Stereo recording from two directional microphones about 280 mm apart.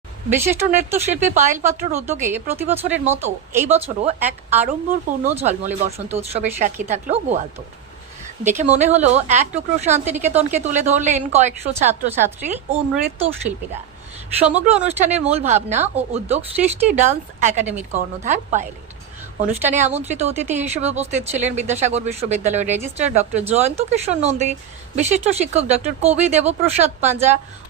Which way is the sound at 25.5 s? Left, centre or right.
Right.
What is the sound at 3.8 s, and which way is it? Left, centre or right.
A woman's voice, right.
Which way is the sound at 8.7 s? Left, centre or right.
Right.